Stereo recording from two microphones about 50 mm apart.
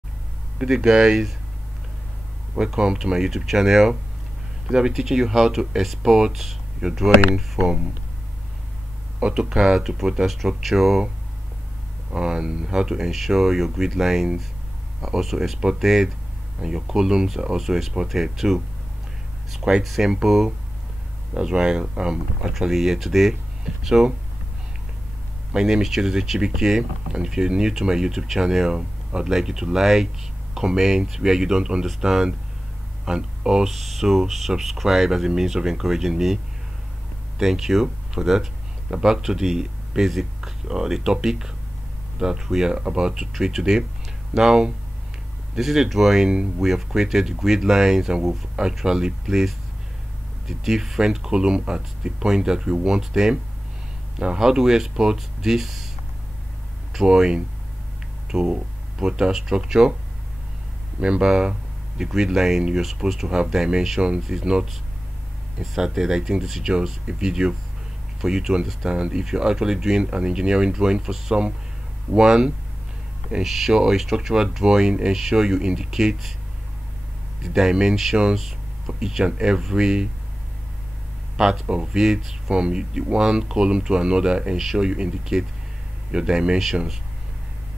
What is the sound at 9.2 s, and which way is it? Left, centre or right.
Speech, centre.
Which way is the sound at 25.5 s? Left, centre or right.
Centre.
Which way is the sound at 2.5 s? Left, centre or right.
Centre.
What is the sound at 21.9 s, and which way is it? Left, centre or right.
Speech, centre.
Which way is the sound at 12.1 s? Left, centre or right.
Centre.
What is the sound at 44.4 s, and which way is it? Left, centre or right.
Speech, centre.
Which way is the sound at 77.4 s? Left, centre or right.
Centre.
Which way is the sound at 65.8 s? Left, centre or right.
Centre.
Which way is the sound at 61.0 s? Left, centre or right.
Centre.